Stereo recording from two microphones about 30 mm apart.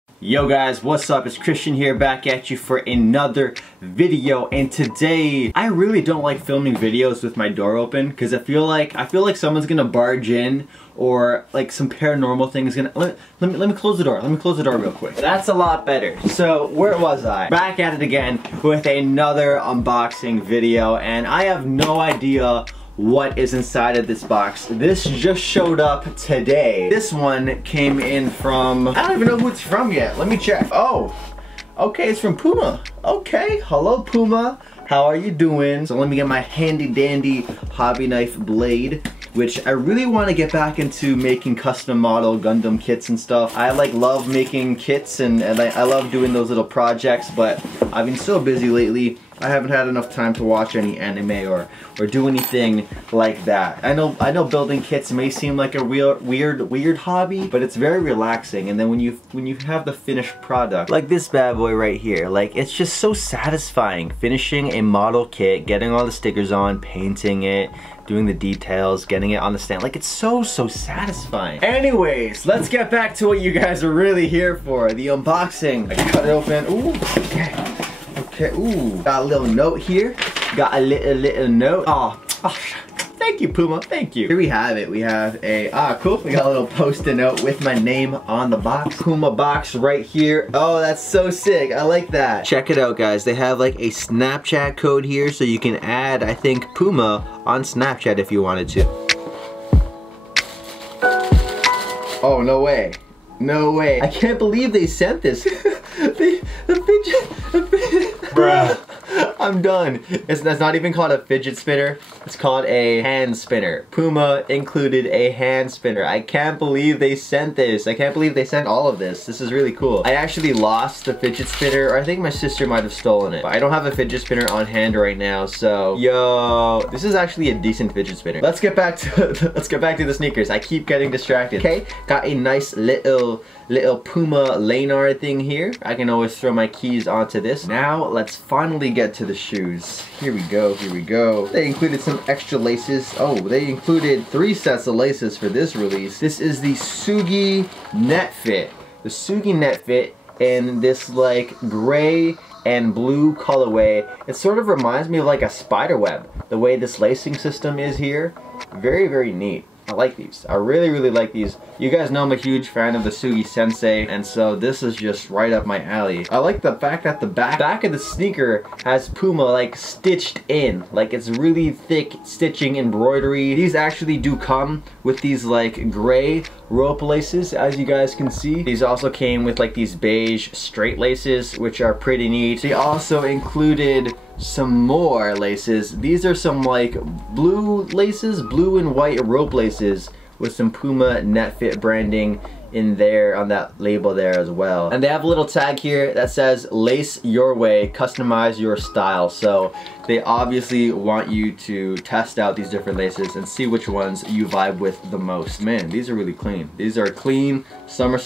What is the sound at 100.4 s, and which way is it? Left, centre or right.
Music, centre.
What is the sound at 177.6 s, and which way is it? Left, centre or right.
Speech, centre.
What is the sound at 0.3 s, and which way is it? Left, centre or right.
Speech, centre.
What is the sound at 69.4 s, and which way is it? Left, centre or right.
Speech, centre.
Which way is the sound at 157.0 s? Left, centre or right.
Centre.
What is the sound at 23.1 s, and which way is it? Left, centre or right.
Speech, centre.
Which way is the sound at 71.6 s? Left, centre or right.
Centre.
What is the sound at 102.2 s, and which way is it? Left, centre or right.
Speech, centre.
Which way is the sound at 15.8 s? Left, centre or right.
Centre.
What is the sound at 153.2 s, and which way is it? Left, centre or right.
Speech, centre.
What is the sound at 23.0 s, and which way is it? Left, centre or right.
Speech, centre.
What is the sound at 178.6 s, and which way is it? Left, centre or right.
Speech, centre.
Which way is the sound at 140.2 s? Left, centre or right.
Centre.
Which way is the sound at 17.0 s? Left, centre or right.
Centre.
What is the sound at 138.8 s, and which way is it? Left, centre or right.
Speech, centre.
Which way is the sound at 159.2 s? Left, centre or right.
Centre.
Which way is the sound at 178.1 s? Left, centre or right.
Right.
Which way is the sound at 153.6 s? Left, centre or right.
Centre.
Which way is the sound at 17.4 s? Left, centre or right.
Centre.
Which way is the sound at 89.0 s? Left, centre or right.
Centre.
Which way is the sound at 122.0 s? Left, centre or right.
Centre.